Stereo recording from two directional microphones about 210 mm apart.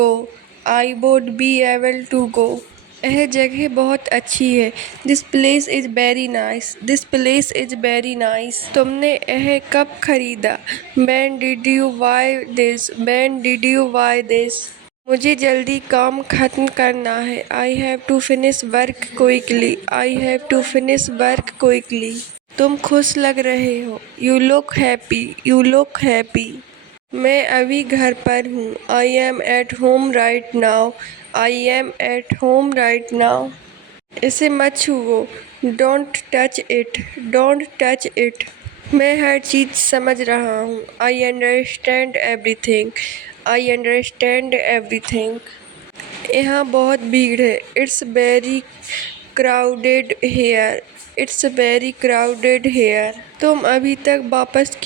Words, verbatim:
I would be able to go. यह जगह बहुत अच्छी है। This place is very nice. This place is very nice. तुमने यह कब खरीदा? When did you buy this? When did you buy this? मुझे जल्दी काम खत्म करना है। I have to finish work quickly. I have to finish work quickly. तुम खुश लग रहे हो। You look happy. You look happy. मैं अभी घर पर हूँ। I am at home right now. I am at home right now. इसे मत छुओ। Don't touch it. Don't touch it. मैं हर चीज़ समझ रहा हूँ। I understand everything. I understand everything. यहाँ बहुत भीड़ है। It's very crowded here. It's very crowded here. तुम अभी तक वापस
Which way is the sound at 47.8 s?
40° right (ahead or behind).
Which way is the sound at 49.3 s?
40° right (ahead or behind).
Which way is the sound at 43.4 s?
45° right (ahead or behind).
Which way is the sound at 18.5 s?
40° right (ahead or behind).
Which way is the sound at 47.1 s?
55° right (ahead or behind).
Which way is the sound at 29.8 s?
25° right (ahead or behind).